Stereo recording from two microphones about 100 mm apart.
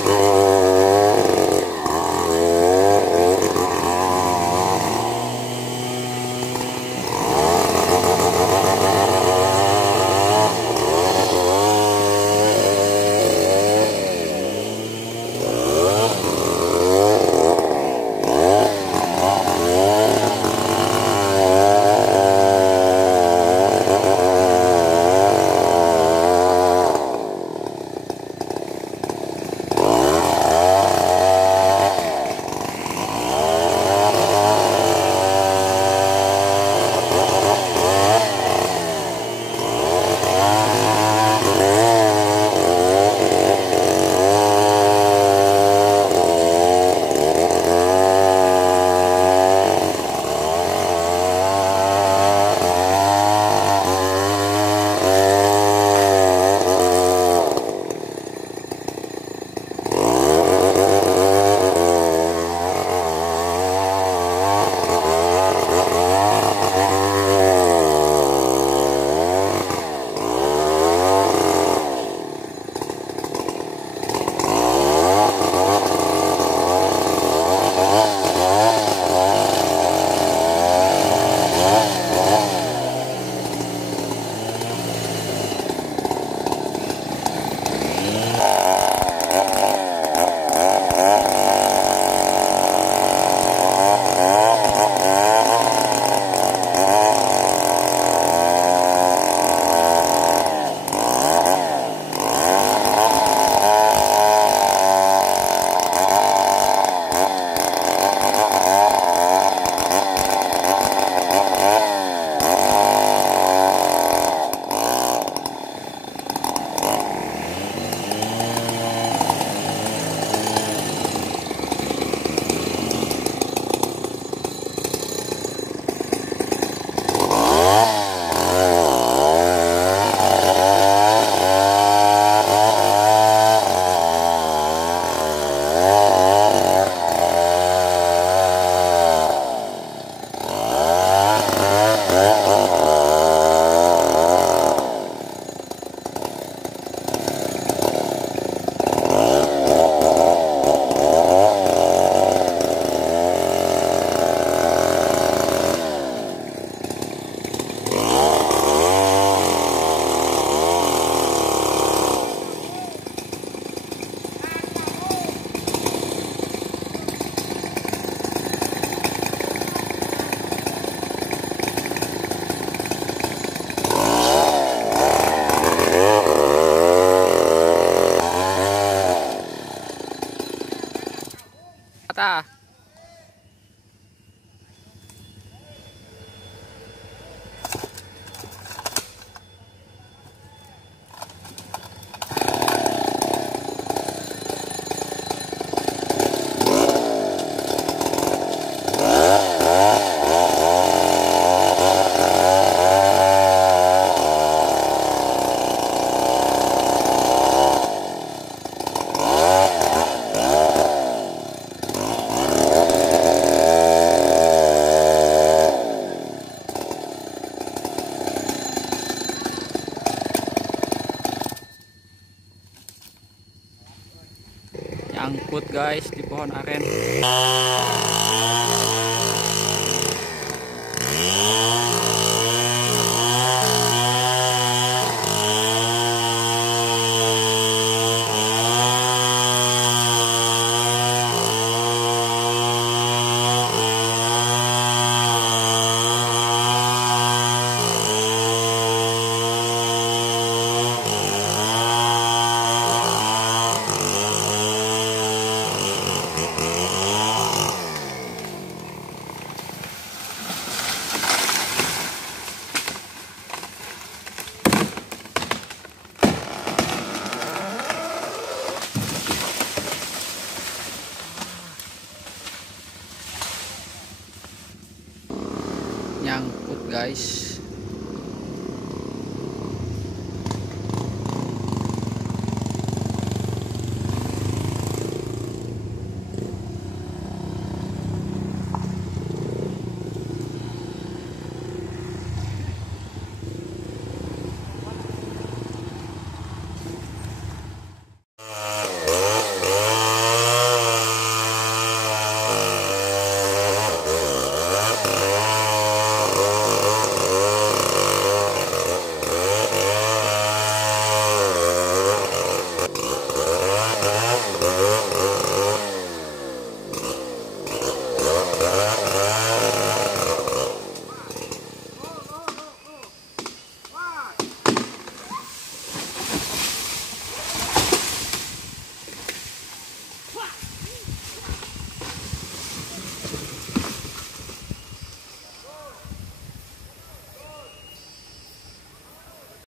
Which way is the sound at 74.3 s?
10° right (ahead or behind).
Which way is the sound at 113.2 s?
15° right (ahead or behind).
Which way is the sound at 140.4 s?
Centre (ahead or behind).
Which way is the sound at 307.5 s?
30° right (ahead or behind).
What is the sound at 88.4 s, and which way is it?
Chainsaw, 15° right (ahead or behind).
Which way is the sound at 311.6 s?
30° right (ahead or behind).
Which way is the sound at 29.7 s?
5° right (ahead or behind).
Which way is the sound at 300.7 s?
30° right (ahead or behind).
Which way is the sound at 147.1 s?
Centre (ahead or behind).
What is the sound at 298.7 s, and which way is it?
Chainsaw, 30° right (ahead or behind).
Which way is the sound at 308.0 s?
25° right (ahead or behind).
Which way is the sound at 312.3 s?
25° right (ahead or behind).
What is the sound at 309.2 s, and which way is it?
Chainsaw, 30° right (ahead or behind).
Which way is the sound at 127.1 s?
Centre (ahead or behind).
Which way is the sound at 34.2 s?
5° right (ahead or behind).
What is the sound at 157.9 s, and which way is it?
Chainsaw, 90° right.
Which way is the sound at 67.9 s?
20° right (ahead or behind).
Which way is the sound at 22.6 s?
Centre (ahead or behind).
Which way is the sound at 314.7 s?
25° right (ahead or behind).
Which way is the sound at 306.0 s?
Centre (ahead or behind).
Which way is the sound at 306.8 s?
30° right (ahead or behind).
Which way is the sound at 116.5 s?
15° right (ahead or behind).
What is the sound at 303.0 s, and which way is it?
Chainsaw, 30° right (ahead or behind).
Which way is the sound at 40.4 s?
Centre (ahead or behind).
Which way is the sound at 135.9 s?
Centre (ahead or behind).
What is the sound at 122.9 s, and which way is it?
Chainsaw, 90° right.